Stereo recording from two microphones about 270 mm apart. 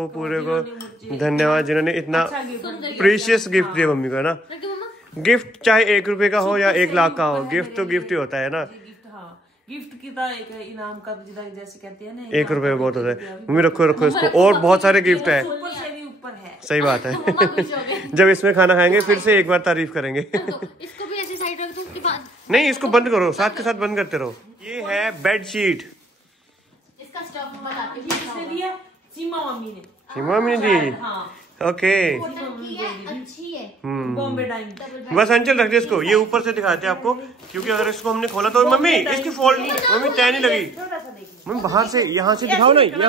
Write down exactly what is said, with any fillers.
पूरे को धन्यवाद जिन्होंने इतना प्रीशियस गिफ्ट दिया मम्मी को ना। गिफ्ट चाहे एक रुपए का हो या एक लाख का हो, गिफ्ट तो गिफ्ट ही होता है ना। गिफ्ट की तो एक इनाम का जैसे कहते हैं ना, एक रुपए बहुत होता है। मम्मी रखो रखो इसको, और बहुत सारे गिफ्ट है। सही बात है। जब इसमें खाना खाएंगे फिर से एक बार तारीफ करेंगे। इसको भी ऐसी साइड रख दो उसके बाद। नहीं, इसको बंद करो, साथ के साथ बंद करते रहो। ये है बेड शीट। इसका स्टफ सीमा मम्मी ने सीमा मम्मी ने दी। ओके, अच्छी है। बॉम्बे डाइंग। बस अंचल रख दे इसको, ये ऊपर से दिखाते हैं आपको, क्योंकि अगर इसको हमने खोला तो मम्मी इसकी फोल्ड मम्मी तय नहीं लगी। मम्मी बाहर से यहाँ से दिखाओ ना।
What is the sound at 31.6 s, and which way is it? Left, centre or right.
A man's voice, centre.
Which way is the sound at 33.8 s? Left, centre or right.
Centre.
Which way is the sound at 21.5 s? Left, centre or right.
Left.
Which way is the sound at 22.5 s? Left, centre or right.
Centre.